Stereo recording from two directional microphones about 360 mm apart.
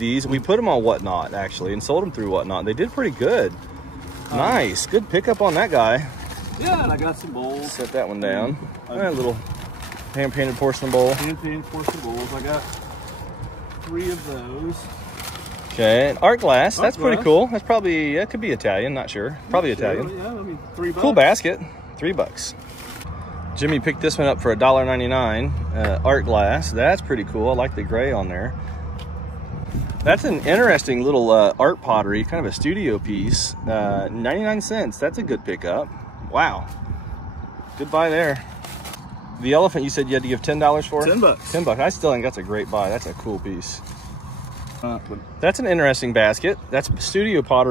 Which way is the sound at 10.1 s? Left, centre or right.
Centre.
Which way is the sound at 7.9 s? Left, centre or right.
Centre.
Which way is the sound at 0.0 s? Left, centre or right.
Centre.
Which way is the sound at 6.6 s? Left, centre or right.
Left.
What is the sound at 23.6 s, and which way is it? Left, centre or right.
Speech, centre.